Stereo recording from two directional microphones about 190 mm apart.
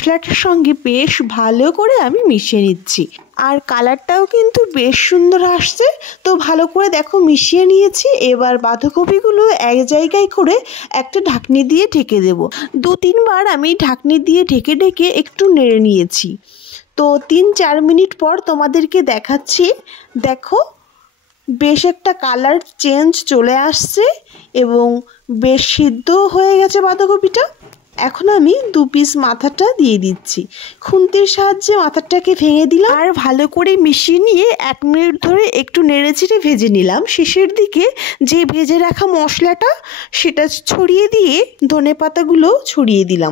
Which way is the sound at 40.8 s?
60° left (ahead or behind).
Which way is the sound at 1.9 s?
55° left (ahead or behind).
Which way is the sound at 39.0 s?
45° left (ahead or behind).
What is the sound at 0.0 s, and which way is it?
Speech, 50° left (ahead or behind).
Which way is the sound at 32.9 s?
55° left (ahead or behind).